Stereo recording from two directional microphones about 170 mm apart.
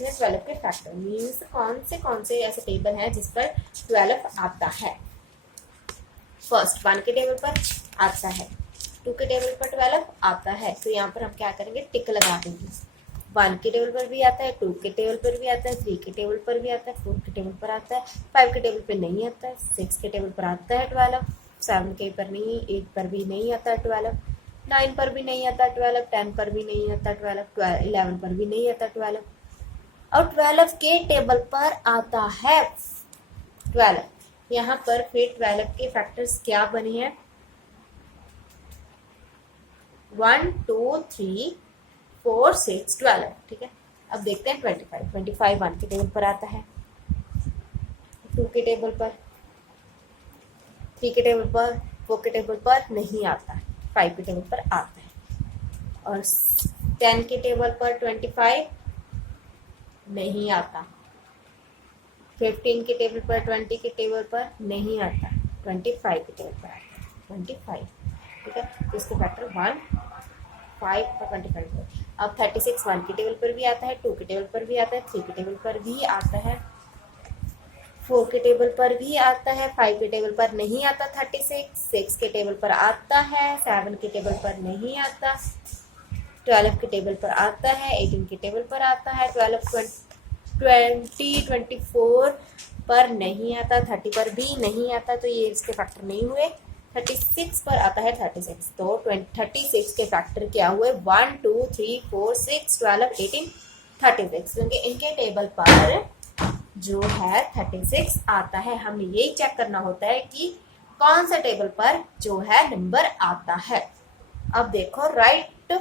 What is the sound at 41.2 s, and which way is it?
Speech, 10° left (ahead or behind).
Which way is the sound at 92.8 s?
35° right (ahead or behind).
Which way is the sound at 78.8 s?
25° right (ahead or behind).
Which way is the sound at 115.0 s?
20° right (ahead or behind).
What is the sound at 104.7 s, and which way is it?
A woman's voice, 20° right (ahead or behind).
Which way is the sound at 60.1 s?
30° right (ahead or behind).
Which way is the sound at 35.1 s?
30° right (ahead or behind).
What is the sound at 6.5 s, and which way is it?
A woman's voice, 30° right (ahead or behind).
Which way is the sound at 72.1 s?
25° right (ahead or behind).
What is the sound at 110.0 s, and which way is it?
A woman's voice, 30° right (ahead or behind).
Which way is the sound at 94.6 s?
10° right (ahead or behind).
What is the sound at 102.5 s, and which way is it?
A woman's voice, 30° right (ahead or behind).